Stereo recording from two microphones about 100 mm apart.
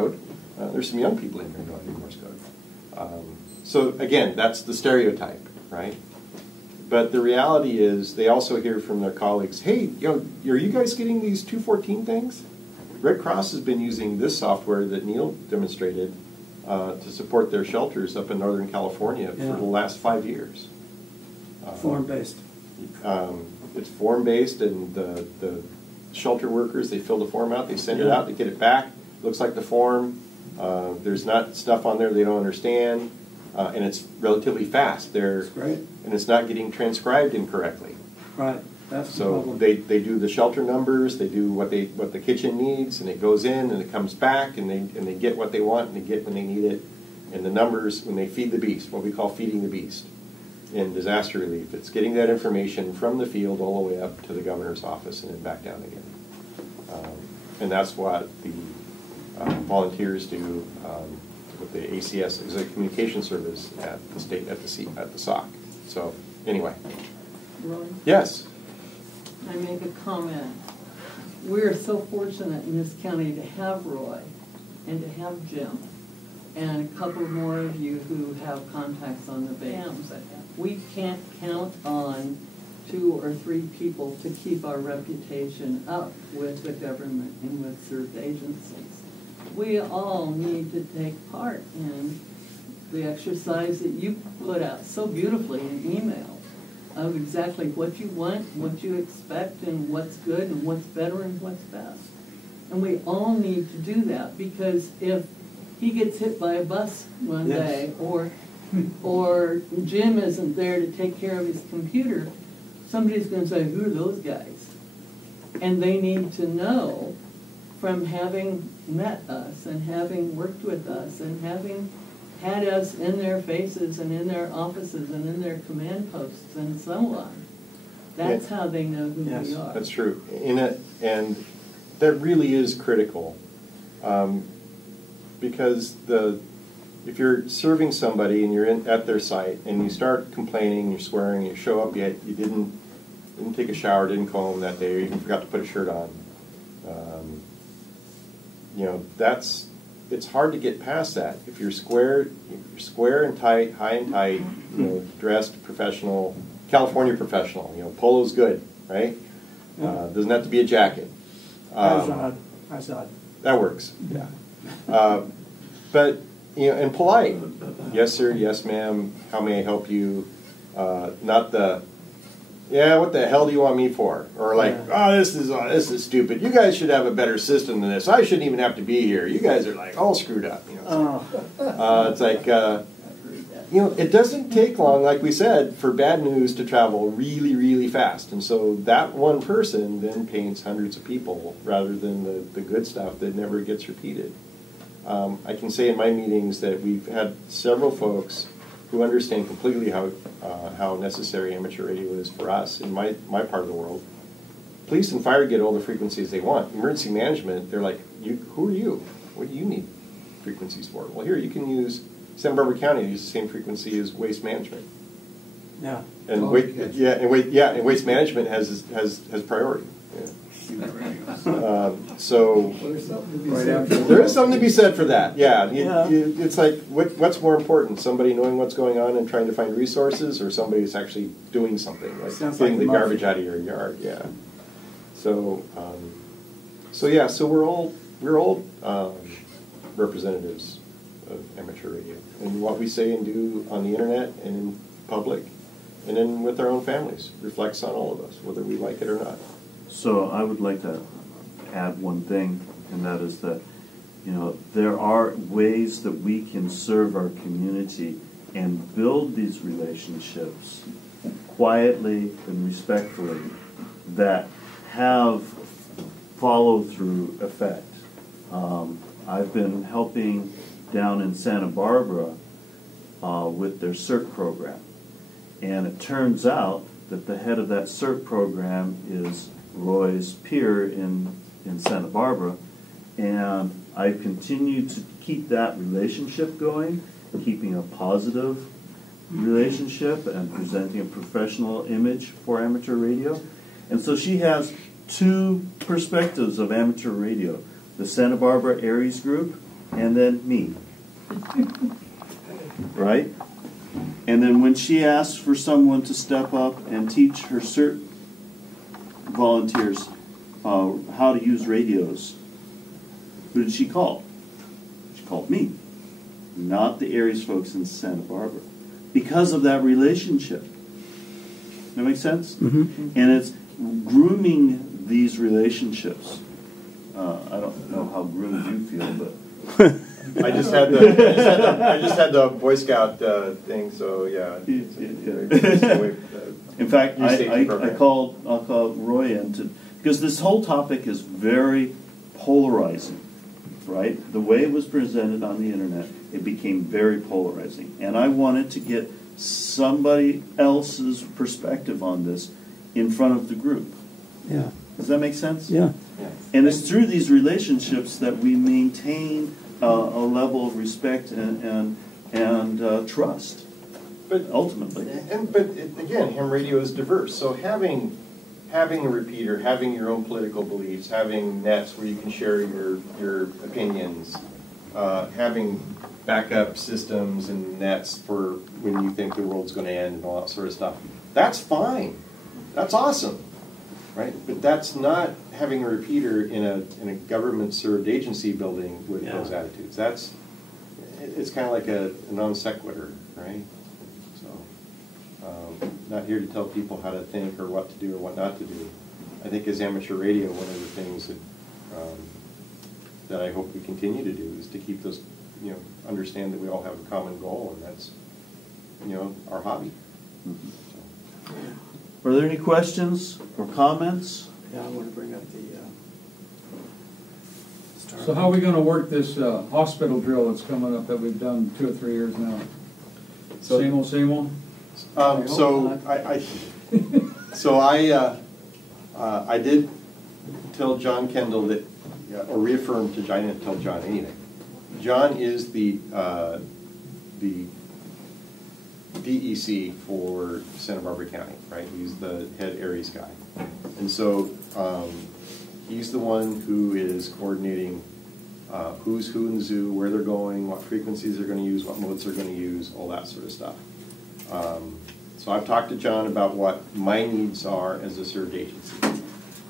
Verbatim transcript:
code. Uh, there's some young people in here who know how to do Morse code. Um, so again, that's the stereotype, right? But the reality is they also hear from their colleagues, hey, you know, are you guys getting these two fourteen things? Red Cross has been using this software that Neil demonstrated uh, to support their shelters up in Northern California yeah. for the last five years. Uh, form-based. Um, it's form-based, and the, the shelter workers, they fill the form out, they send yeah. it out, they get it back. It looks like the form. Uh, there's not stuff on there they don't understand, uh, and it's relatively fast. They're, That's great. And it's not getting transcribed incorrectly. Right. That's so the problem. they they do the shelter numbers, they do what they what the kitchen needs, and it goes in and it comes back, and they and they get what they want and they get when they need it, and the numbers when they feed the beast, what we call feeding the beast in disaster relief. It's getting that information from the field all the way up to the governor's office and then back down again, um, and that's what the uh, volunteers do um, with the A C S, Executive Communication Service at the state at the C, at the S O C. So anyway, Ron? Yes. I make a comment. We are so fortunate in this county to have Roy and to have Jim and a couple more of you who have contacts on the base. We can't count on two or three people to keep our reputation up with the government and with served agencies. We all need to take part in the exercise that you put out so beautifully in email of exactly what you want, what you expect, and what's good, and what's better, and what's best. And we all need to do that, because if he gets hit by a bus one yes. day, or or Jim isn't there to take care of his computer, somebody's going to say, who are those guys? And they need to know, from having met us, and having worked with us, and having had us in their faces and in their offices and in their command posts and so on. That's yeah. how they know who yes, we are. That's true. In it, and that really is critical, um, because the if you're serving somebody and you're in, at their site and you start complaining, you're swearing, you show up, yet you didn't didn't take a shower, didn't comb that day, or even forgot to put a shirt on. Um, you know, that's. It's hard to get past that. If you're square, if you're square and tight, high and tight, you know, dressed, professional, California professional. You know, polo's good, right? Yeah. Uh, doesn't have to be a jacket. Um, I saw it. That works. Yeah. uh, but you know, and polite. Yes, sir. Yes, ma'am. How may I help you? Uh, not the. Yeah, what the hell do you want me for? Or like, yeah. oh, this is uh, this is stupid. You guys should have a better system than this. I shouldn't even have to be here. You guys are like all screwed up. You know, oh. uh, it's like, uh, you know, it doesn't take long, like we said, for bad news to travel really, really fast. And so that one person then paints hundreds of people rather than the, the good stuff that never gets repeated. Um, I can say in my meetings that we've had several folks who understand completely how uh, how necessary amateur radio is for us in my, my part of the world. Police and fire get all the frequencies they want. Emergency management, they're like, you, who are you? What do you need frequencies for? Well, here, you can use, Santa Barbara County uses the same frequency as waste management. Yeah. And, oh, wa yeah, and, wa yeah, and waste management has, has, has priority. Yeah. Um, so right there is something to be said for that. Yeah, you, yeah. You, it's like what, what's more important? Somebody knowing what's going on and trying to find resources, or somebody who's actually doing something, like getting like the garbage out of your yard. Yeah. So um, So yeah, so we're all we're all um, representatives of amateur radio, and what we say and do on the internet and in public, and then with our own families, reflects on all of us, whether we like it or not. So I would like to add one thing, and that is that, you know, there are ways that we can serve our community and build these relationships quietly and respectfully that have follow-through effect. Um, I've been helping down in Santa Barbara uh, with their CERT program, and it turns out that the head of that CERT program is Roy's peer in, in Santa Barbara, and I continue to keep that relationship going, keeping a positive relationship and presenting a professional image for amateur radio. And so she has two perspectives of amateur radio, the Santa Barbara Aries group and then me, right? And then when she asks for someone to step up and teach her CERT volunteers uh, how to use radios, who did she call? She called me, not the Aries folks in Santa Barbara, because of that relationship. That makes sense? Mm-hmm. And it's grooming these relationships. Uh, I don't know how groomed you feel, but I just had the I just had the, I just had the Boy Scout uh, thing, so yeah. It's, it's, it's, in fact, I, I, I called I'll call Roy in to, because this whole topic is very polarizing, right? The way it was presented on the internet, it became very polarizing, and I wanted to get somebody else's perspective on this in front of the group. Yeah. Does that make sense? Yeah. Yeah. And it's through these relationships that we maintain uh, a level of respect and and, and uh, trust. But ultimately, and but it, again, ham radio is diverse. So having having a repeater, having your own political beliefs, having nets where you can share your your opinions, uh, having backup systems and nets for when you think the world's going to end and all that sort of stuff. That's fine. That's awesome. Right, but that's not having a repeater in a in a government-served agency building with yeah. those attitudes. That's it's kind of like a, a non sequitur, right? So, um, not here to tell people how to think or what to do or what not to do. I think as amateur radio, one of the things that um, that I hope we continue to do is to keep those, you know, understand that we all have a common goal, and that's, you know, our hobby. Mm-hmm. So. Are there any questions or comments? Yeah, I want to bring up the... Uh, so how are we going to work this uh, hospital drill that's coming up that we've done two or three years now? So, same old, same old? Um, so I, I, so I, uh, uh, I did tell John Kendall that, or reaffirm to John, I didn't tell John anything. John is the, uh, the D E C for Santa Barbara County, right? He's the head Aries guy. And so um, he's the one who is coordinating uh, who's who in the zoo, where they're going, what frequencies they're going to use, what modes they're going to use, all that sort of stuff. Um, so I've talked to John about what my needs are as a served agency.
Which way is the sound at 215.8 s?
10° left (ahead or behind).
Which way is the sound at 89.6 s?
10° right (ahead or behind).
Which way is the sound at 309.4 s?
10° left (ahead or behind).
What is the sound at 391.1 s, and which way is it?
Speech, centre (ahead or behind).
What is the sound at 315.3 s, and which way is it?
Speech, 5° left (ahead or behind).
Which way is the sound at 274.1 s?
5° left (ahead or behind).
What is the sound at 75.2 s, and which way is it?
Speech, 10° right (ahead or behind).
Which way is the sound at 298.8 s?
20° left (ahead or behind).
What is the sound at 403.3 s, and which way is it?
Speech, centre (ahead or behind).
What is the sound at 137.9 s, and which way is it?
Speech, 5° right (ahead or behind).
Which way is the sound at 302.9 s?
5° left (ahead or behind).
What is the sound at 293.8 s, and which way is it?
Speech, 25° left (ahead or behind).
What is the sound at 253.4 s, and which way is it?
A man's voice, 15° left (ahead or behind).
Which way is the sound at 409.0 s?
Centre (ahead or behind).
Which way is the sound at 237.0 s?
5° right (ahead or behind).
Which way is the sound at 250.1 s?
20° left (ahead or behind).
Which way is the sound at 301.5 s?
20° right (ahead or behind).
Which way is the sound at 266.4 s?
20° left (ahead or behind).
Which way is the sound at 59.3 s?
Centre (ahead or behind).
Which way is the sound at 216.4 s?
10° right (ahead or behind).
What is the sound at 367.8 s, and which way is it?
Speech, centre (ahead or behind).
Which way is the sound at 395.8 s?
Centre (ahead or behind).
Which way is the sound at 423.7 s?
Centre (ahead or behind).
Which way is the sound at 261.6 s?
20° left (ahead or behind).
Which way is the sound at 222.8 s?
5° right (ahead or behind).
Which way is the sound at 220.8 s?
5° right (ahead or behind).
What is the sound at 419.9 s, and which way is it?
A man's voice, centre (ahead or behind).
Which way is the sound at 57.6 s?
Centre (ahead or behind).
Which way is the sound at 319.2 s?
5° left (ahead or behind).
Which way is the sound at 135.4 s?
5° right (ahead or behind).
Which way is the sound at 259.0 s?
20° left (ahead or behind).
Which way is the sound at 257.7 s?
20° left (ahead or behind).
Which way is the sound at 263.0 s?
Centre (ahead or behind).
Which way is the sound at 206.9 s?
5° right (ahead or behind).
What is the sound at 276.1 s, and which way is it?
Speech, 20° left (ahead or behind).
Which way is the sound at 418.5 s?
10° right (ahead or behind).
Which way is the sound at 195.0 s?
5° right (ahead or behind).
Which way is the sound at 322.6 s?
25° left (ahead or behind).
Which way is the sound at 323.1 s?
10° left (ahead or behind).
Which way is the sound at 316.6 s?
10° left (ahead or behind).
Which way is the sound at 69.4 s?
Centre (ahead or behind).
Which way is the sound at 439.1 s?
Centre (ahead or behind).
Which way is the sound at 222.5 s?
15° right (ahead or behind).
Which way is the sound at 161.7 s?
Centre (ahead or behind).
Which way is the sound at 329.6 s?
10° left (ahead or behind).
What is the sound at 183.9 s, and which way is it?
Speech, 5° right (ahead or behind).